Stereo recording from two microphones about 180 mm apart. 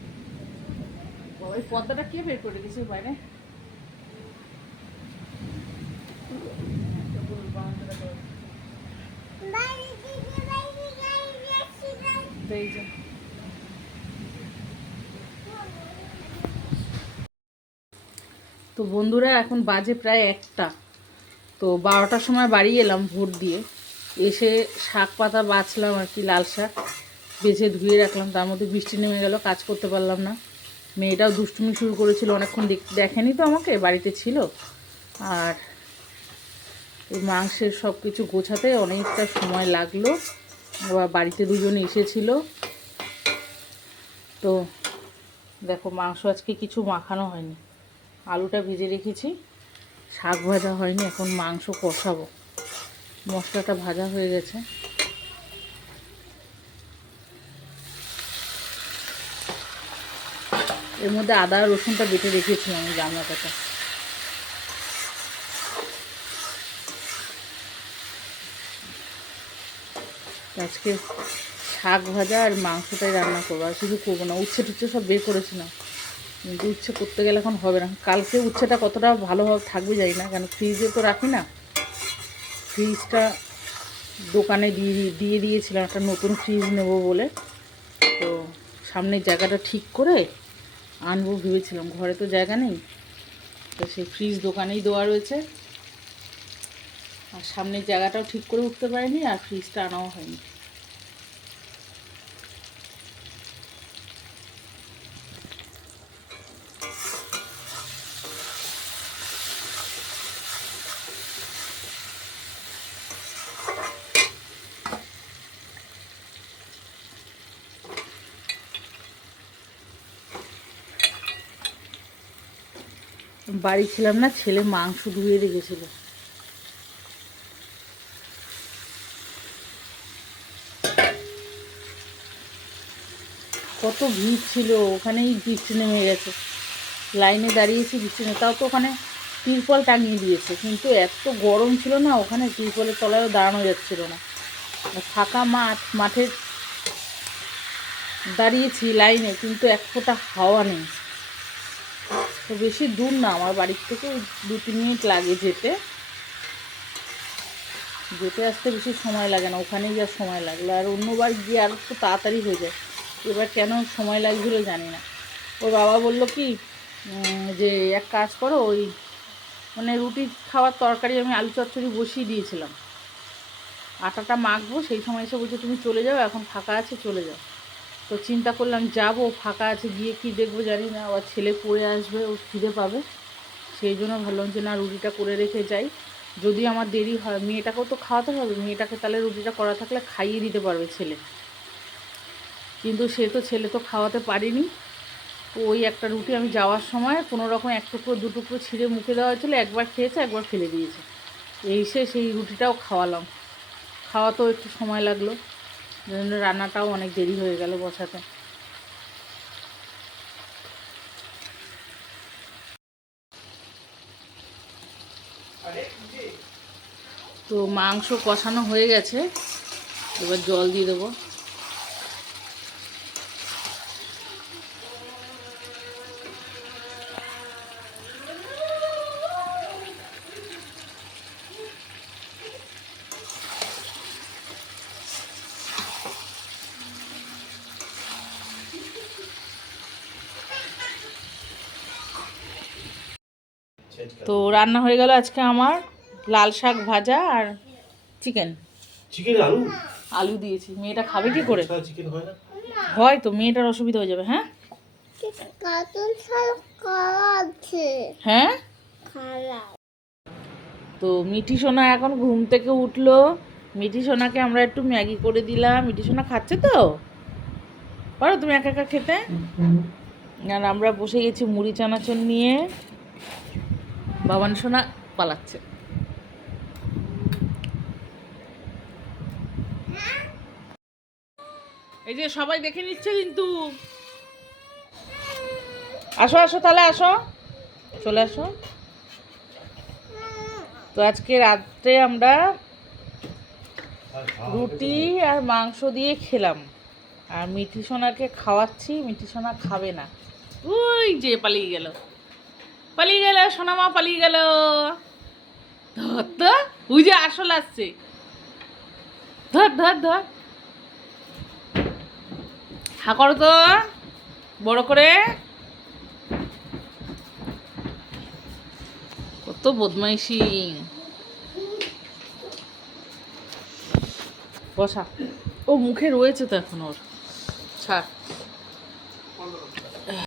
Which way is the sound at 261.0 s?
5° right (ahead or behind).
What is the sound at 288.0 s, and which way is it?
A man's voice, 5° left (ahead or behind).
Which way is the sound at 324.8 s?
5° right (ahead or behind).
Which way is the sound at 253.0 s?
5° right (ahead or behind).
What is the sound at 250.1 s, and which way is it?
Speech, centre (ahead or behind).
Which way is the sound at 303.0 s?
Centre (ahead or behind).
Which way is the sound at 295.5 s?
Centre (ahead or behind).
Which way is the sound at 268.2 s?
5° right (ahead or behind).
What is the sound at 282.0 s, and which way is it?
A woman's voice, 5° right (ahead or behind).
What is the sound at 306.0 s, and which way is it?
A man's voice, centre (ahead or behind).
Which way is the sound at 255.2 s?
25° left (ahead or behind).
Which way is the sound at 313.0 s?
Centre (ahead or behind).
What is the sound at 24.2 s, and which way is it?
Speech, 20° left (ahead or behind).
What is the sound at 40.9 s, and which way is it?
Speech, 15° left (ahead or behind).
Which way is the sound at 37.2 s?
15° left (ahead or behind).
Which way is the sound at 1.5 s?
40° left (ahead or behind).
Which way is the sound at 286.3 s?
5° left (ahead or behind).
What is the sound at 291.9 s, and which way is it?
Speech, 5° left (ahead or behind).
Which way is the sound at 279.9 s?
70° right (ahead or behind).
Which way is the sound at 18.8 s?
15° left (ahead or behind).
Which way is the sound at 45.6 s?
15° left (ahead or behind).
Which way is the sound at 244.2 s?
Centre (ahead or behind).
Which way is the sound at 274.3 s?
10° right (ahead or behind).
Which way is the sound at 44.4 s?
15° left (ahead or behind).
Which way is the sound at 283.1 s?
Centre (ahead or behind).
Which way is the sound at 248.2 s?
15° right (ahead or behind).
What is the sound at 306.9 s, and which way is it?
Speech, 5° right (ahead or behind).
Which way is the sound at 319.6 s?
5° left (ahead or behind).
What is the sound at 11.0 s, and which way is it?
Child singing, 55° left (ahead or behind).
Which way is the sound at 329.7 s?
Centre (ahead or behind).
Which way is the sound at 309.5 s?
5° right (ahead or behind).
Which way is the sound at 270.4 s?
5° right (ahead or behind).